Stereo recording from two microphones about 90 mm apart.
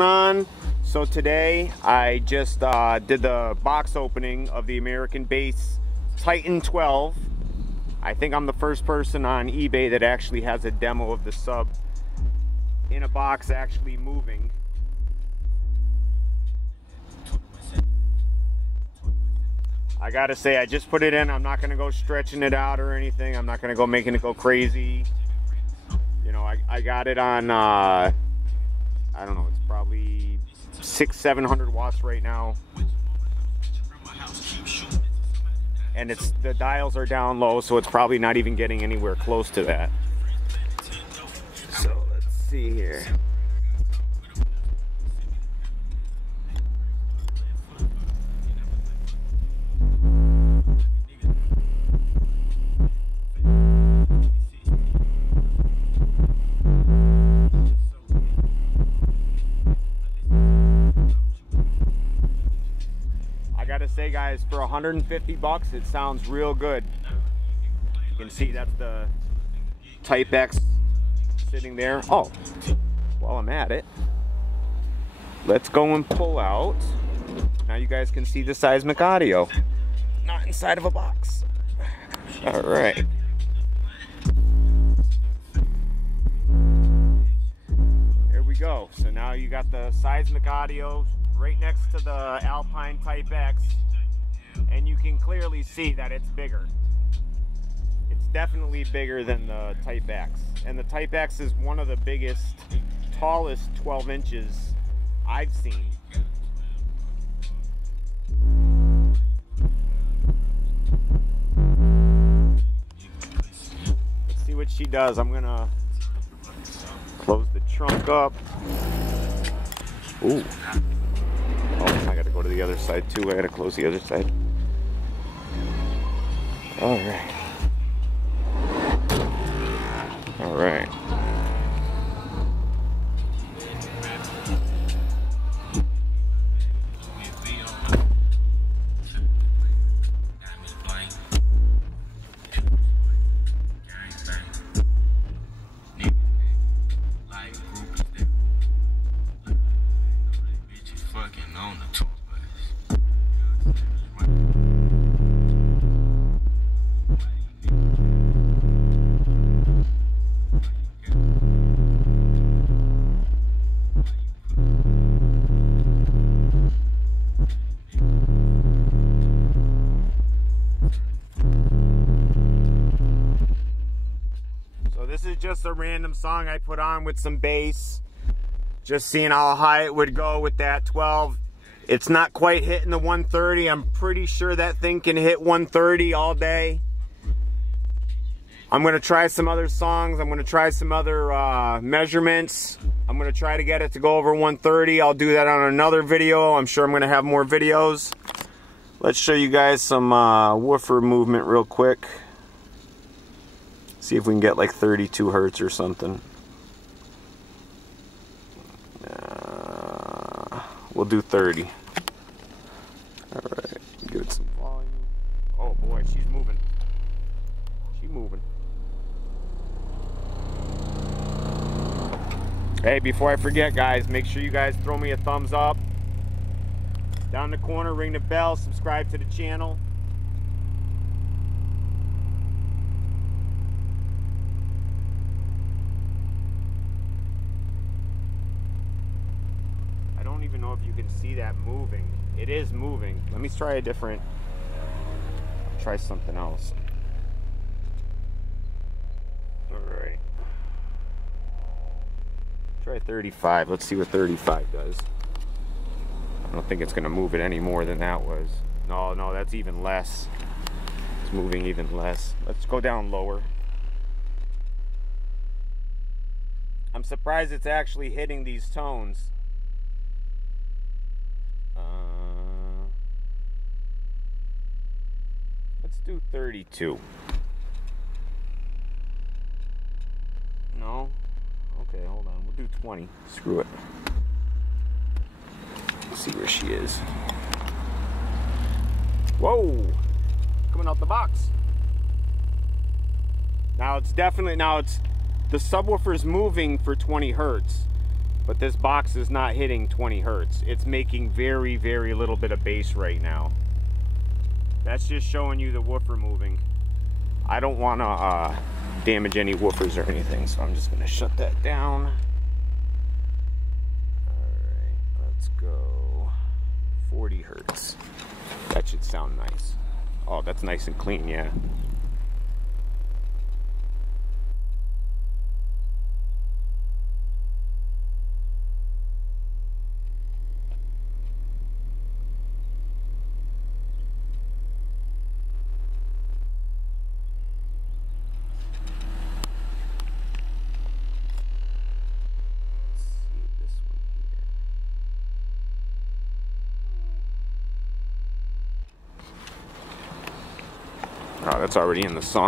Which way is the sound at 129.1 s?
60° right (ahead or behind).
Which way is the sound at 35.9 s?
5° right (ahead or behind).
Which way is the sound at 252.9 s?
45° left (ahead or behind).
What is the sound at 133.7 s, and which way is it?
Music, 5° left (ahead or behind).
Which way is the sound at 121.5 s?
20° left (ahead or behind).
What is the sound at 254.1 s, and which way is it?
Speech, 20° right (ahead or behind).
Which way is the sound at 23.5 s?
10° right (ahead or behind).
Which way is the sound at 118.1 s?
15° left (ahead or behind).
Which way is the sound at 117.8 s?
35° left (ahead or behind).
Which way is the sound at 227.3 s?
Centre (ahead or behind).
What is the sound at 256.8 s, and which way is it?
Speech, 10° right (ahead or behind).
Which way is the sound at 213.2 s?
25° right (ahead or behind).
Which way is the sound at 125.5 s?
25° right (ahead or behind).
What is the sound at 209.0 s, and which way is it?
Wild animals, 15° right (ahead or behind).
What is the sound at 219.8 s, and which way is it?
Vehicle, 20° right (ahead or behind).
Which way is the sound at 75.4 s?
15° right (ahead or behind).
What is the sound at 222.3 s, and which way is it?
Vehicle, 25° right (ahead or behind).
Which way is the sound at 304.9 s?
20° right (ahead or behind).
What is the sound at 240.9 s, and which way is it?
Speech, 20° right (ahead or behind).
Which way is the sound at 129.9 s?
20° right (ahead or behind).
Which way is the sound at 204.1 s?
20° right (ahead or behind).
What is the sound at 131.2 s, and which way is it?
Music, 55° left (ahead or behind).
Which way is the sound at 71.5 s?
5° right (ahead or behind).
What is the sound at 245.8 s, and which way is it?
Speech, 10° left (ahead or behind).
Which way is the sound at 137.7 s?
45° right (ahead or behind).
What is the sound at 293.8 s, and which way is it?
Speech, 15° right (ahead or behind).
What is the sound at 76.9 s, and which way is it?
Music, 30° right (ahead or behind).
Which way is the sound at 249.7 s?
50° left (ahead or behind).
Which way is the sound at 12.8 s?
5° right (ahead or behind).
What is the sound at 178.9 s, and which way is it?
Speech, 35° right (ahead or behind).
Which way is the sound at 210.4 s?
15° right (ahead or behind).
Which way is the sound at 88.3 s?
20° right (ahead or behind).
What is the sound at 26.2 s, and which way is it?
Speech, centre (ahead or behind).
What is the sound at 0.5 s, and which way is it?
Music, 50° right (ahead or behind).